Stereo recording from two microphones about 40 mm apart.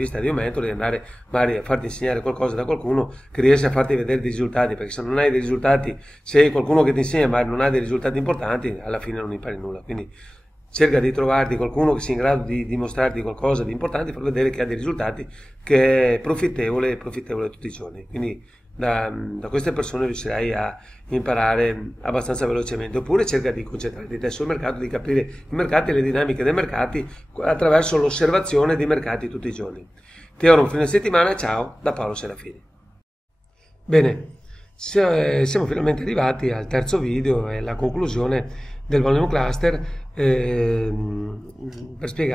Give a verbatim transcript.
di aumento, di andare magari a farti insegnare qualcosa da qualcuno che riesce a farti vedere dei risultati, perché se non hai dei risultati, se qualcuno che ti insegna ma non ha dei risultati importanti, alla fine non impari nulla. Quindi cerca di trovarti qualcuno che sia in grado di dimostrarti qualcosa di importante, per vedere che ha dei risultati, che è profittevole, profittevole tutti i giorni. Quindi da, da queste persone riuscirai a imparare abbastanza velocemente. Oppure cerca di concentrarti te sul mercato, di capire i mercati e le dinamiche dei mercati attraverso l'osservazione dei mercati tutti i giorni. Ti auguro un fine settimana, ciao da Paolo Serafini. Bene, siamo finalmente arrivati al terzo video e alla conclusione del Volume Cluster, eh, per spiegare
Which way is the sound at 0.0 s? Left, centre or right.
Left.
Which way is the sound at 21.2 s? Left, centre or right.
Centre.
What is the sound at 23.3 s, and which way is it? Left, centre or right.
Speech, centre.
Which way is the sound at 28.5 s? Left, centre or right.
Centre.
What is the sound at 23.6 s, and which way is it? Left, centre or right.
A man's voice, centre.